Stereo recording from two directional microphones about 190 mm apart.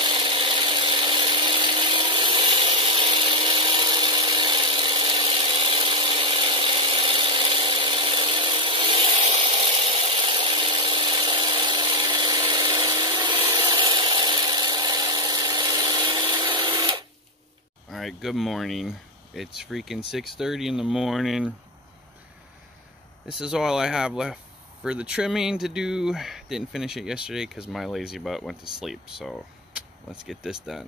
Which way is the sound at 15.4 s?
20° right (ahead or behind).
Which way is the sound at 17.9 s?
Centre (ahead or behind).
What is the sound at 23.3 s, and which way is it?
Speech, 5° right (ahead or behind).